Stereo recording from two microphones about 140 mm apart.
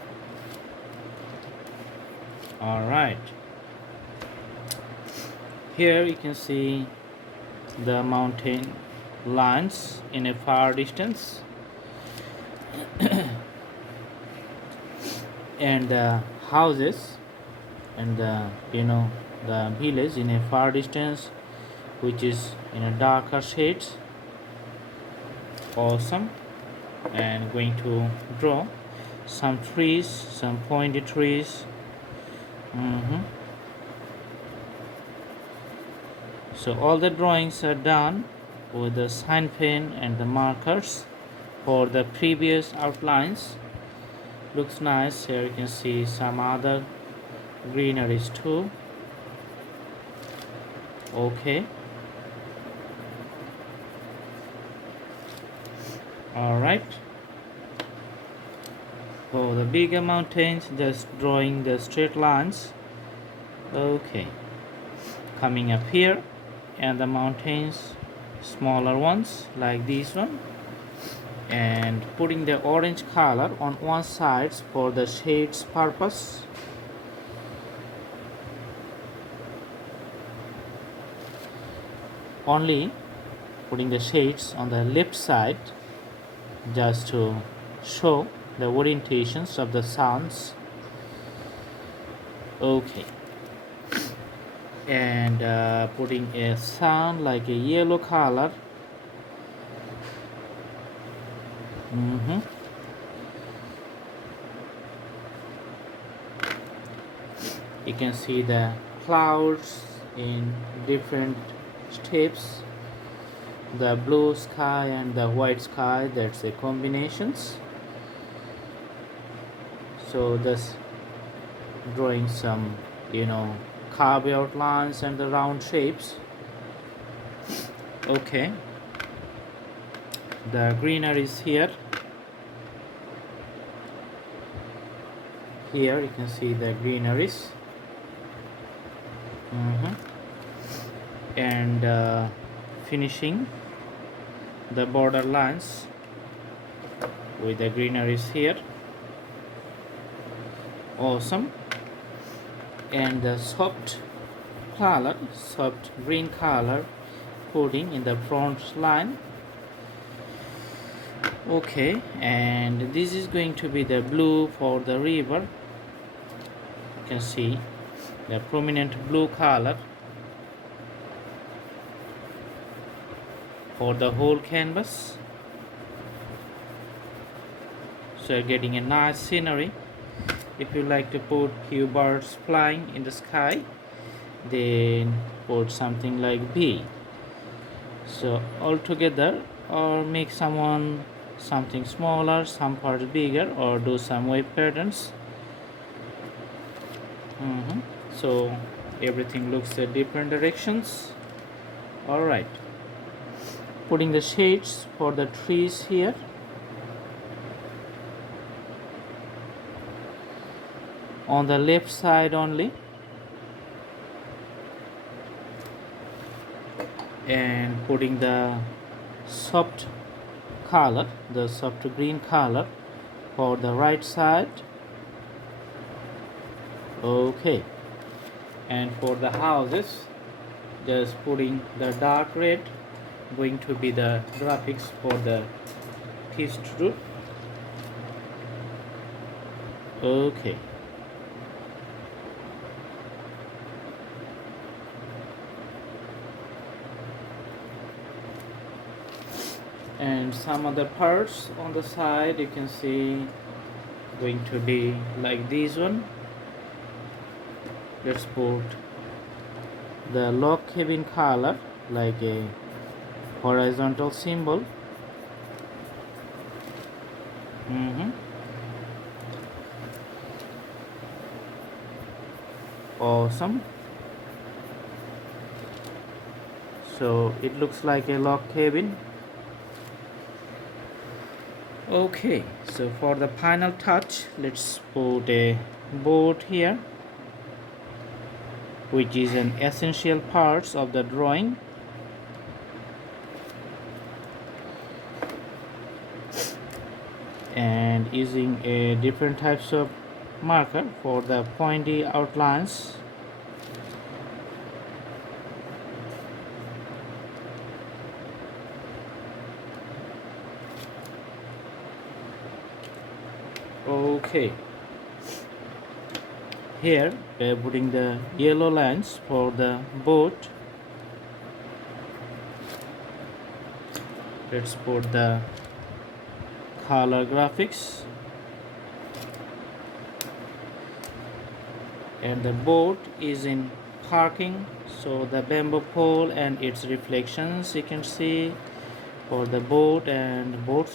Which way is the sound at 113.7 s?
30° left (ahead or behind).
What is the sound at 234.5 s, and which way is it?
Speech, 55° left (ahead or behind).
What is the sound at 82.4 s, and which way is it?
Speech, 35° left (ahead or behind).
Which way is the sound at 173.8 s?
60° left (ahead or behind).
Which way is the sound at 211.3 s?
35° left (ahead or behind).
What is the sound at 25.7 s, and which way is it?
Speech, 50° left (ahead or behind).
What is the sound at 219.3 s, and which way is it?
Speech, 30° left (ahead or behind).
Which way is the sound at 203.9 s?
35° left (ahead or behind).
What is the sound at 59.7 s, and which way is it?
Speech, 60° left (ahead or behind).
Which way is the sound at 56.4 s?
55° left (ahead or behind).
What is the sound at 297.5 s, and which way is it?
Speech, 50° left (ahead or behind).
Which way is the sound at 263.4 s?
35° left (ahead or behind).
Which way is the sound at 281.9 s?
90° left.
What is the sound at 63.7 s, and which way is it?
Speech, 55° left (ahead or behind).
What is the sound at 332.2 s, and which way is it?
Speech, 45° left (ahead or behind).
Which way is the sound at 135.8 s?
30° left (ahead or behind).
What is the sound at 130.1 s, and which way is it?
Speech, 60° left (ahead or behind).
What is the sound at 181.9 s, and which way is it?
Speech, 60° left (ahead or behind).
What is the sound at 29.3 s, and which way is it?
Speech, 45° left (ahead or behind).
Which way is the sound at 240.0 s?
45° left (ahead or behind).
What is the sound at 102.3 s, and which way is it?
Speech, 40° left (ahead or behind).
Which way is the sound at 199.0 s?
70° left (ahead or behind).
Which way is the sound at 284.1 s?
65° left (ahead or behind).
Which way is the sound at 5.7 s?
55° left (ahead or behind).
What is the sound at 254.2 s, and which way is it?
Speech, 70° left (ahead or behind).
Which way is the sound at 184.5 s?
55° left (ahead or behind).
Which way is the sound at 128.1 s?
90° left.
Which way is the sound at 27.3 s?
60° left (ahead or behind).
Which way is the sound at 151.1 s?
45° left (ahead or behind).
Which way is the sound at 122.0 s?
25° left (ahead or behind).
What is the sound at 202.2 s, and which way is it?
Speech, 75° left (ahead or behind).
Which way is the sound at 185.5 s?
40° left (ahead or behind).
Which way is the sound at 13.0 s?
50° left (ahead or behind).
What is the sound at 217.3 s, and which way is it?
Speech, 75° left (ahead or behind).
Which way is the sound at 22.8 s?
40° left (ahead or behind).